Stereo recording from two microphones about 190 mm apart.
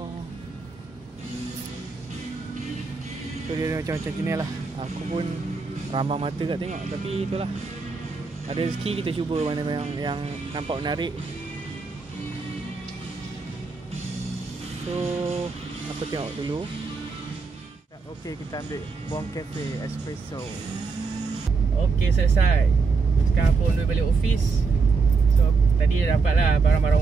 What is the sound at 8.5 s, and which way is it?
Speech, 30° right (ahead or behind).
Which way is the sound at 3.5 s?
15° right (ahead or behind).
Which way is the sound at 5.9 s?
30° right (ahead or behind).